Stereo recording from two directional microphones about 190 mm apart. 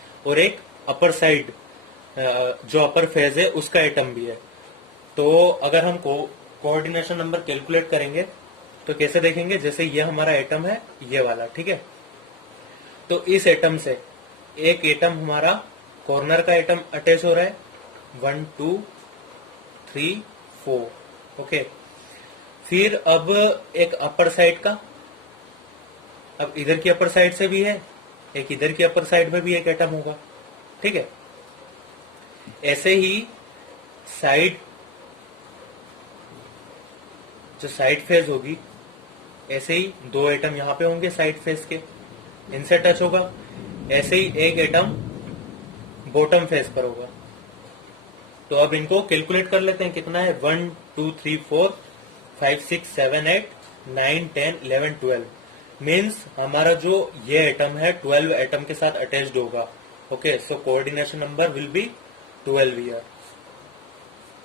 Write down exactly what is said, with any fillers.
और एक upper side जो अपर फेज है उसका एटम भी है। तो अगर हम को कोऑर्डिनेशन नंबर कैलकुलेट करेंगे तो कैसे देखेंगे, जैसे ये हमारा एटम है ये वाला, ठीक है। तो इस एटम से एक एटम हमारा कॉर्नर का एटम अटैच हो रहा है, one two three four, okay. फिर अब एक अपर साइड का, अब इधर की अपर साइड से भी है, एक इधर की अपर साइड में भी एक एटम होगा, ठीक है। ऐसे ही साइड जो साइड फेज होगी, ऐसे ही दो एटम यहां पे होंगे साइड फेज के, इनसे टच होगा। ऐसे ही एक एटम बॉटम फेज पर होगा। तो अब इनको कैलकुलेट कर लेते हैं, कितना है, one two three four five six seven eight nine ten eleven twelve. Means हमारा जो ये एटम है ट्वेल्व एटम के साथ अटैच्ड होगा, okay. So coordination number will be twelve here.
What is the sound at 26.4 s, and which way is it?
Speech, 50° right (ahead or behind).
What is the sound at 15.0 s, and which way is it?
Speech, 55° right (ahead or behind).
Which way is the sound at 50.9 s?
45° right (ahead or behind).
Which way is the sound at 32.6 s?
45° right (ahead or behind).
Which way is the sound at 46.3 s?
45° right (ahead or behind).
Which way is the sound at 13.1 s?
45° right (ahead or behind).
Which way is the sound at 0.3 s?
45° right (ahead or behind).